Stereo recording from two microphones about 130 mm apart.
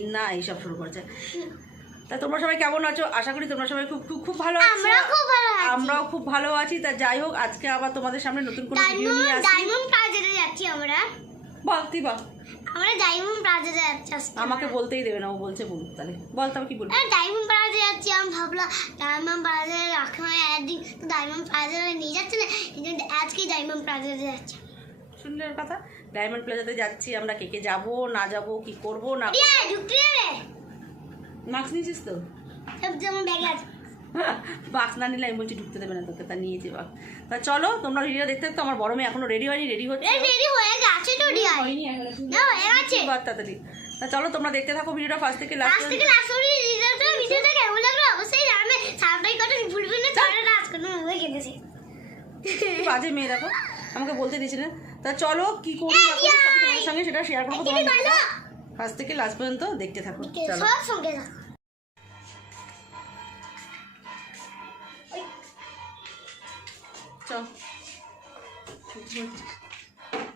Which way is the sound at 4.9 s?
25° left (ahead or behind).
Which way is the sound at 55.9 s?
50° left (ahead or behind).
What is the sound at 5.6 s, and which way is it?
A man's voice, 10° left (ahead or behind).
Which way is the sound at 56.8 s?
20° left (ahead or behind).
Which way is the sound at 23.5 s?
30° left (ahead or behind).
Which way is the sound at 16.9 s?
40° left (ahead or behind).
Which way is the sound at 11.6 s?
15° left (ahead or behind).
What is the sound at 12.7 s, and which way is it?
Child singing, 35° left (ahead or behind).